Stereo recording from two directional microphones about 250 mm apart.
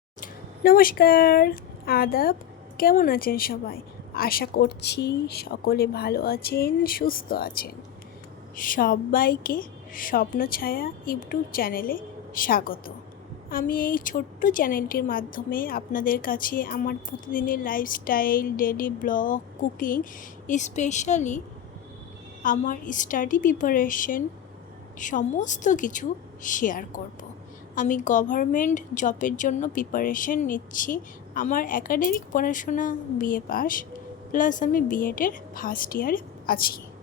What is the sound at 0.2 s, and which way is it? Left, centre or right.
Speech, left.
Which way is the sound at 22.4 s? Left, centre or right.
Left.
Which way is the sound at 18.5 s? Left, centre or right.
Left.